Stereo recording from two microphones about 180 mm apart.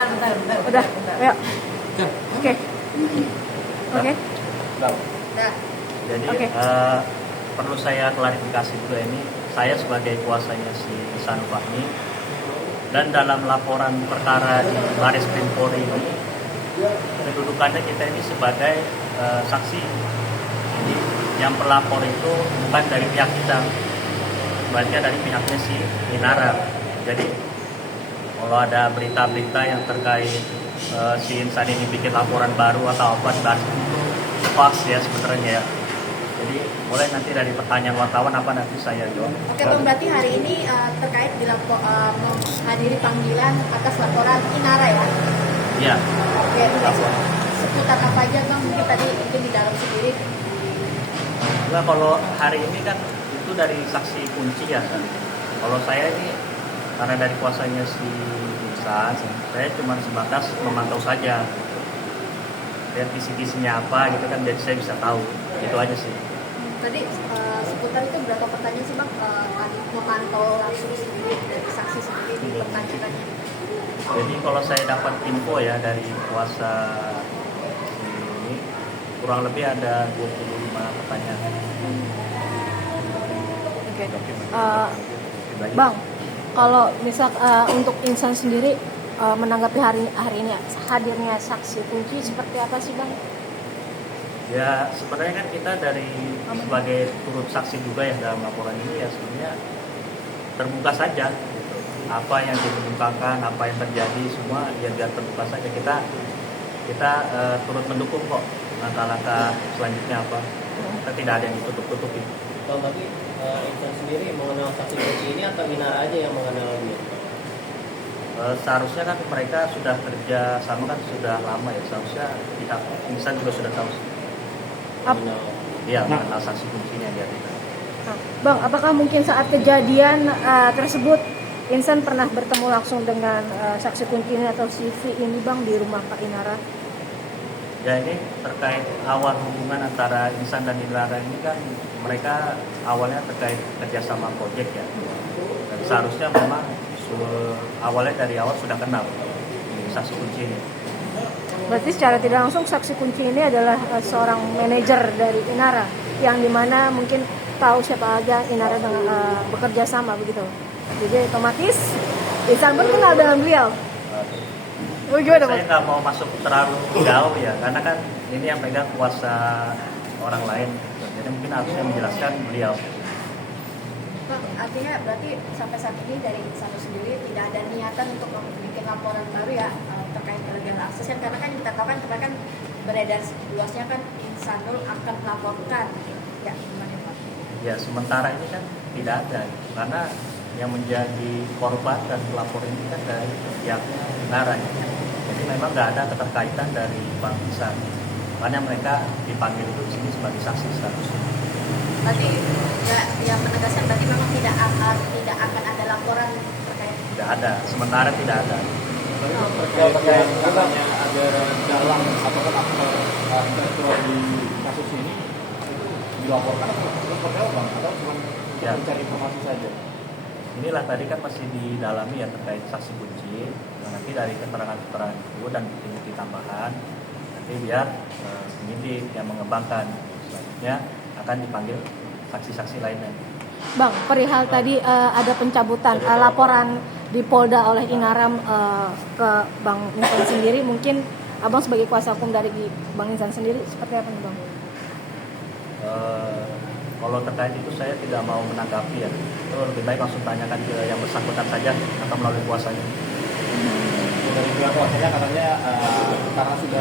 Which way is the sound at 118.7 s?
5° right (ahead or behind).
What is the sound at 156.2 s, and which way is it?
A woman's voice, 20° right (ahead or behind).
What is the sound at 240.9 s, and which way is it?
A woman's voice, 25° right (ahead or behind).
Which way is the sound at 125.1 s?
15° right (ahead or behind).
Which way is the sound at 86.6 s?
25° right (ahead or behind).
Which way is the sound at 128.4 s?
15° right (ahead or behind).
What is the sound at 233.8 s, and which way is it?
A woman's voice, 25° right (ahead or behind).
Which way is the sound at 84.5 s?
10° right (ahead or behind).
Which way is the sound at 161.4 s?
15° right (ahead or behind).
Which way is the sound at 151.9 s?
5° right (ahead or behind).